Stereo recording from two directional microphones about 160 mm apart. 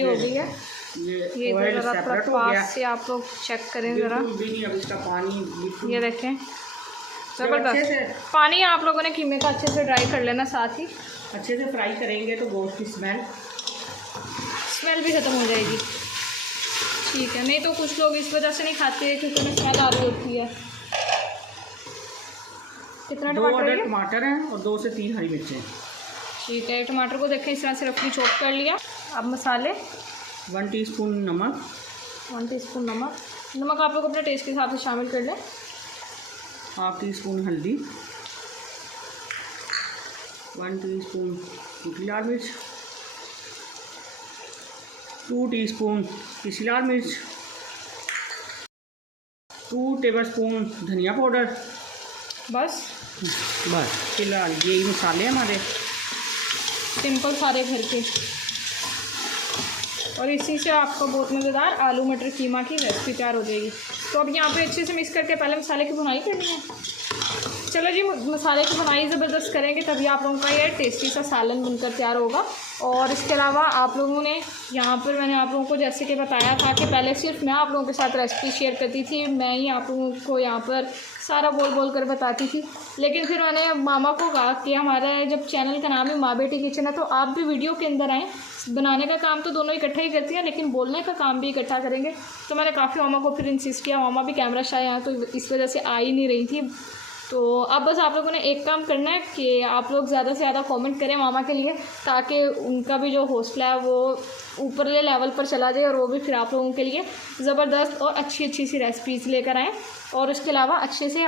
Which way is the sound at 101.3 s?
20° left (ahead or behind).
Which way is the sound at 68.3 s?
30° left (ahead or behind).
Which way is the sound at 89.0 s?
35° left (ahead or behind).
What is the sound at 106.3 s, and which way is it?
Speech, 35° left (ahead or behind).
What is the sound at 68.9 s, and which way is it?
A woman's voice, 50° left (ahead or behind).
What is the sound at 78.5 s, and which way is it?
A woman's voice, 40° left (ahead or behind).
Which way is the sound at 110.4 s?
25° left (ahead or behind).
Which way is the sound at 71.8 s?
25° left (ahead or behind).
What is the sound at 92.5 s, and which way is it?
Speech, 40° left (ahead or behind).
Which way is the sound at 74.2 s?
40° left (ahead or behind).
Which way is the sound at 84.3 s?
40° left (ahead or behind).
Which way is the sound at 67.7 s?
50° left (ahead or behind).